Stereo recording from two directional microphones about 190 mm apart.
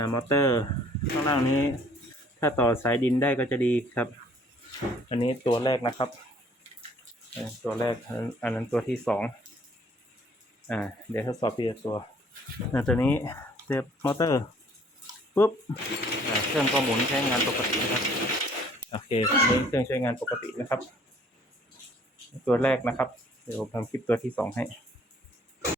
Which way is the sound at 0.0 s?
20° left (ahead or behind).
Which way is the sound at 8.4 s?
5° left (ahead or behind).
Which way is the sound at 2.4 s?
15° left (ahead or behind).